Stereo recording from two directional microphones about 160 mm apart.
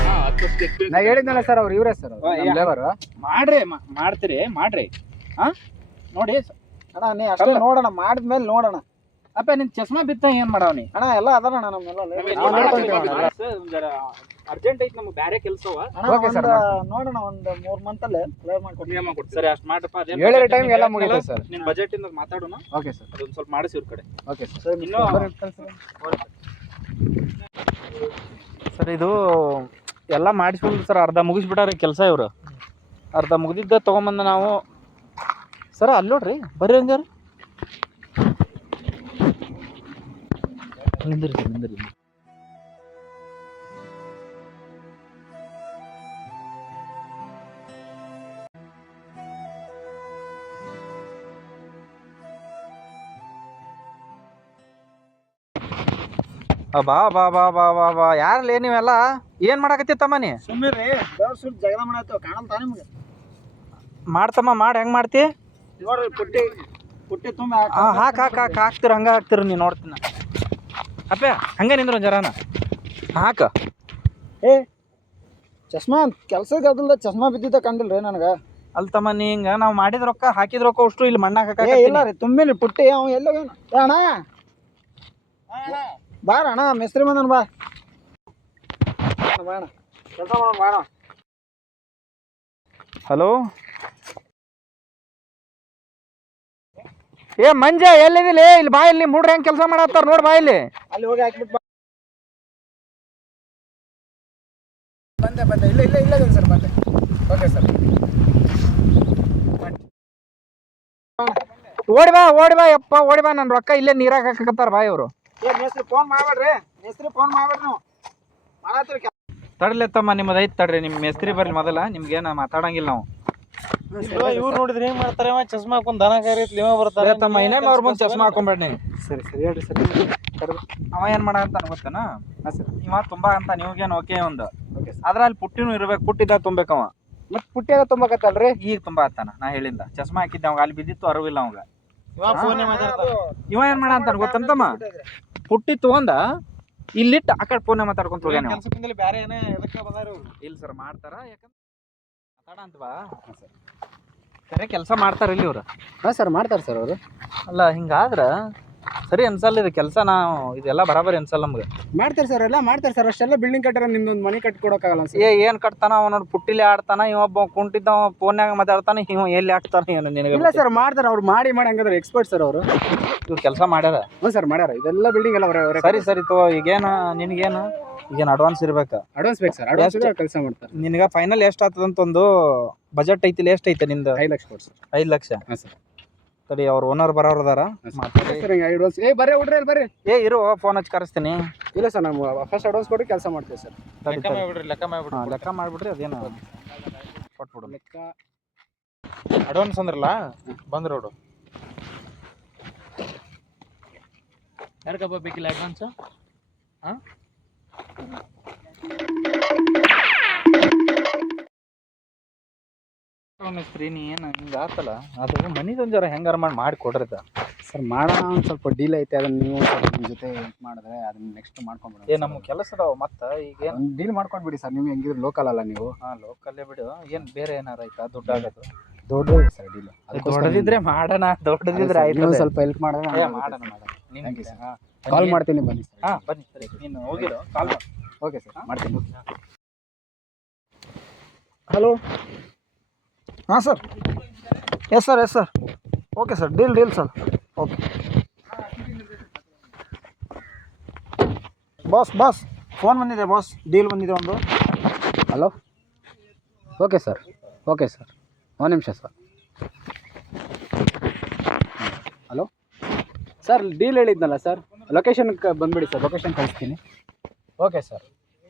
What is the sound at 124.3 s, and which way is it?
A man's voice, 20° right (ahead or behind).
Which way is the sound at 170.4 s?
20° left (ahead or behind).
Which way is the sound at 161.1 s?
5° left (ahead or behind).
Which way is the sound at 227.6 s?
30° left (ahead or behind).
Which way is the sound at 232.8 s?
10° right (ahead or behind).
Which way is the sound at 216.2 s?
20° left (ahead or behind).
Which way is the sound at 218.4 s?
15° left (ahead or behind).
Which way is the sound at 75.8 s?
60° left (ahead or behind).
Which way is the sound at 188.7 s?
80° left.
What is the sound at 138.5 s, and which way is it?
Speech, 25° left (ahead or behind).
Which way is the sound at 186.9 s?
50° left (ahead or behind).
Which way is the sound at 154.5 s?
Centre (ahead or behind).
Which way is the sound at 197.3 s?
25° right (ahead or behind).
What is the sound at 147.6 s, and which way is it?
Speech, 15° left (ahead or behind).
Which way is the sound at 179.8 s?
50° left (ahead or behind).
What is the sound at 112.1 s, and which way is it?
Speech, 5° left (ahead or behind).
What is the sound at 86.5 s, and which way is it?
Speech, 60° left (ahead or behind).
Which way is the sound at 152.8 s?
10° right (ahead or behind).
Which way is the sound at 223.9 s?
10° right (ahead or behind).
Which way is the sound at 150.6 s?
Centre (ahead or behind).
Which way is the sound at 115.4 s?
30° right (ahead or behind).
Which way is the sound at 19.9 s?
50° right (ahead or behind).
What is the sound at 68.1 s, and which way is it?
Speech, 35° left (ahead or behind).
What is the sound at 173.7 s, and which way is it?
Speech, 20° right (ahead or behind).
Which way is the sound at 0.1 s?
55° right (ahead or behind).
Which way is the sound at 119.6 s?
15° right (ahead or behind).